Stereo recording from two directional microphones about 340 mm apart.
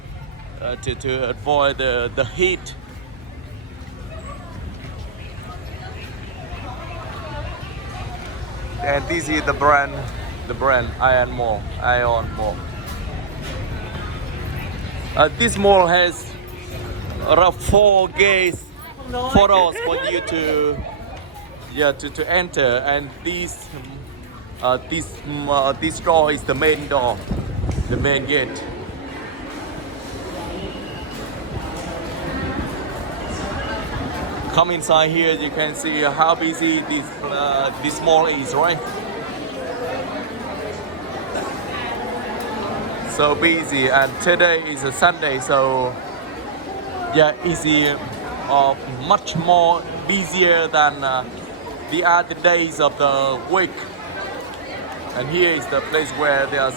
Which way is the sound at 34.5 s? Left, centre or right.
Centre.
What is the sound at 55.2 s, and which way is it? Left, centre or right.
Speech, centre.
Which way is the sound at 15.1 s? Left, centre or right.
Centre.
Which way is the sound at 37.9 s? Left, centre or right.
Centre.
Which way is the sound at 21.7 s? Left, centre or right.
Centre.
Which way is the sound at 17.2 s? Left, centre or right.
Centre.